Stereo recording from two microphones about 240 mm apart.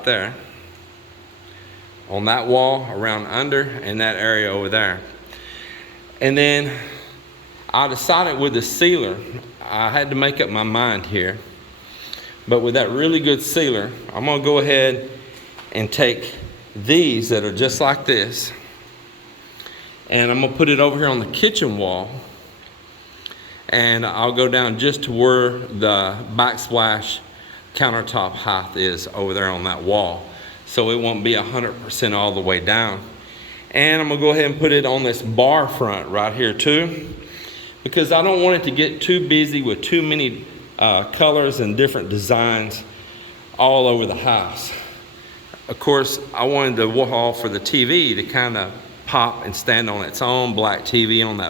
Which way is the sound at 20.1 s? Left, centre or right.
Left.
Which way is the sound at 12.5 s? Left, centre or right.
Left.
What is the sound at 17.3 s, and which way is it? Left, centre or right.
Speech, centre.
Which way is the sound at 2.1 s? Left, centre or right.
Centre.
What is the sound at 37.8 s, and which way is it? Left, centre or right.
A man's voice, left.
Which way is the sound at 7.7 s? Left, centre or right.
Left.